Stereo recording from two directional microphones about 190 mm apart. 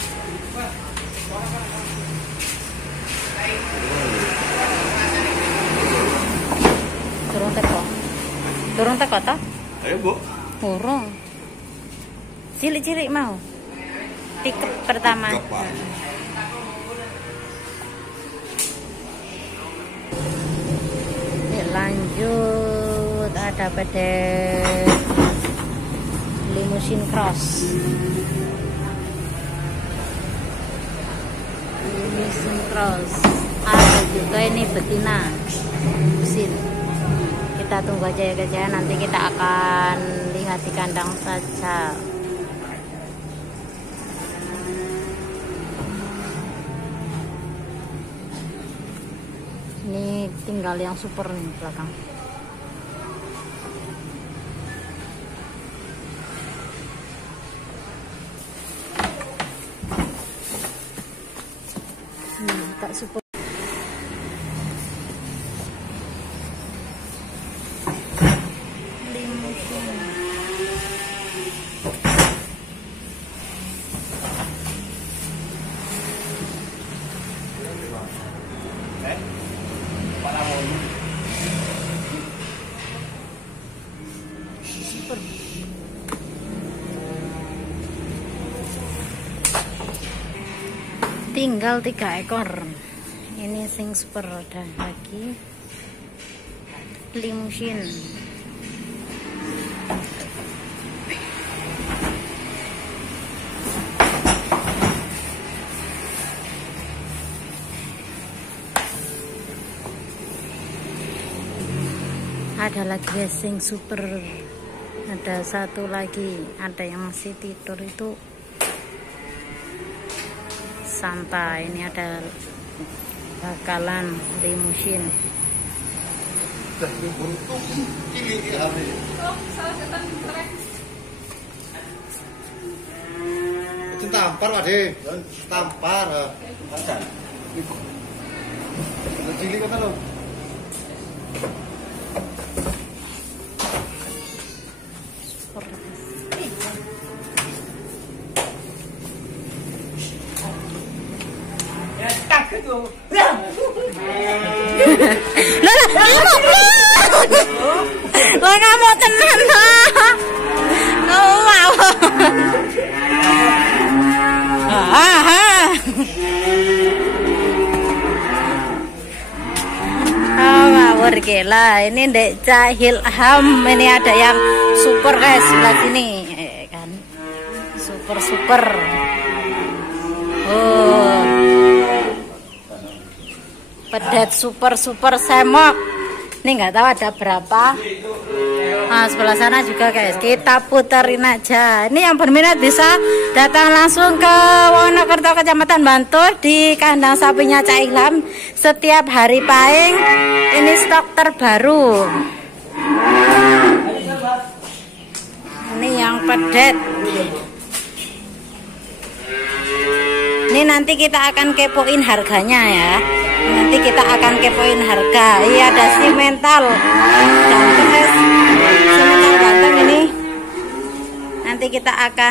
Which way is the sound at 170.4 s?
5° right (ahead or behind).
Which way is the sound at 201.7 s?
10° left (ahead or behind).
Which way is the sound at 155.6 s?
10° right (ahead or behind).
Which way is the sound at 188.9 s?
Centre (ahead or behind).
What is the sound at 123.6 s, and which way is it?
A woman's voice, 10° right (ahead or behind).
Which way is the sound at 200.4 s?
5° right (ahead or behind).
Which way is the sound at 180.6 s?
Centre (ahead or behind).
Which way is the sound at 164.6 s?
Centre (ahead or behind).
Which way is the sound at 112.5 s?
5° right (ahead or behind).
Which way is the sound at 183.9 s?
5° right (ahead or behind).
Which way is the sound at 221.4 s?
Centre (ahead or behind).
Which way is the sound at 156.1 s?
20° right (ahead or behind).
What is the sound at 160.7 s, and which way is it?
Music, centre (ahead or behind).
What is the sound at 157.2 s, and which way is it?
Music, 20° right (ahead or behind).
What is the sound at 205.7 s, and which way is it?
A woman's voice, 10° right (ahead or behind).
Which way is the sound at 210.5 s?
Centre (ahead or behind).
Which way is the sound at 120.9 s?
10° right (ahead or behind).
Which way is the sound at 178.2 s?
10° left (ahead or behind).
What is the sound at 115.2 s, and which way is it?
A woman's voice, 10° right (ahead or behind).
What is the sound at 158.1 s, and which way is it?
Whimper, 10° right (ahead or behind).